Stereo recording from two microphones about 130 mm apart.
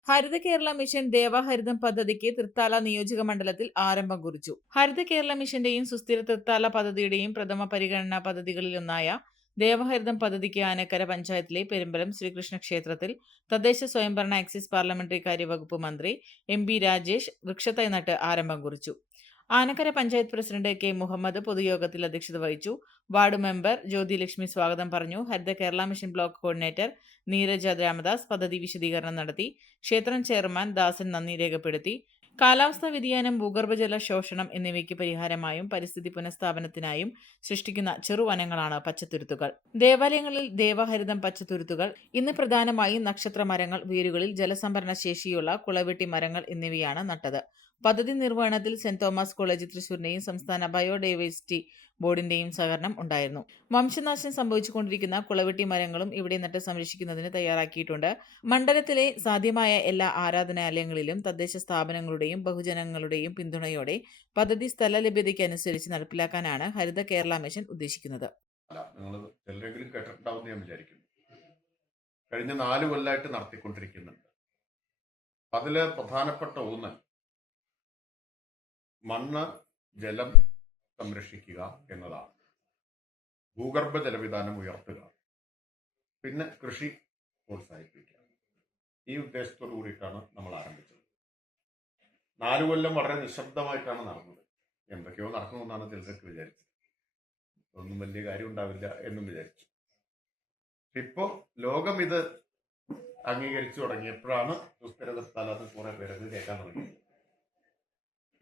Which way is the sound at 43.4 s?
25° left (ahead or behind).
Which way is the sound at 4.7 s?
10° left (ahead or behind).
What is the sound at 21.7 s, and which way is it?
Speech, 10° left (ahead or behind).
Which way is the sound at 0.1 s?
15° left (ahead or behind).